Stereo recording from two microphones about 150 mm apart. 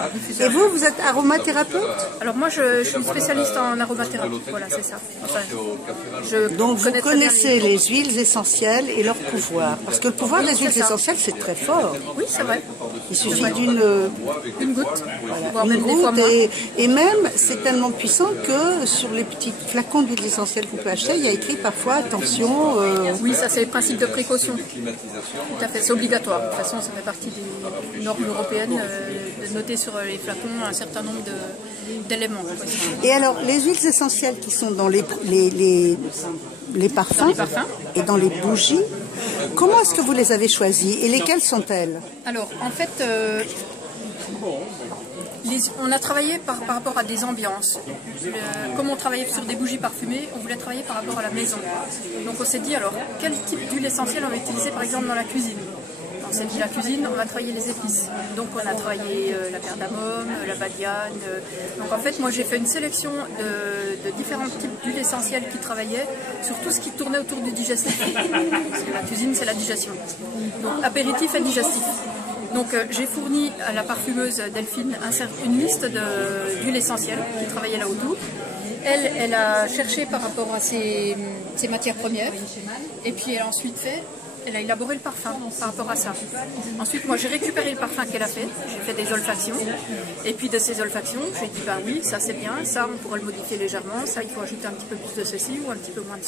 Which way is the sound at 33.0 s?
20° left (ahead or behind).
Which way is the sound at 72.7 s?
10° right (ahead or behind).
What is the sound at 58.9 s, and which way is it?
A woman's voice, 15° right (ahead or behind).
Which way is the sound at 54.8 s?
15° right (ahead or behind).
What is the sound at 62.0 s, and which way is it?
A woman's voice, 15° right (ahead or behind).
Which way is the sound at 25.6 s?
25° right (ahead or behind).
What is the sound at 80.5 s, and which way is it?
Speech, 80° right.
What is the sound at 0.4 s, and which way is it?
A man's voice, 15° right (ahead or behind).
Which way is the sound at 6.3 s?
15° right (ahead or behind).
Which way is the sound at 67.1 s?
15° right (ahead or behind).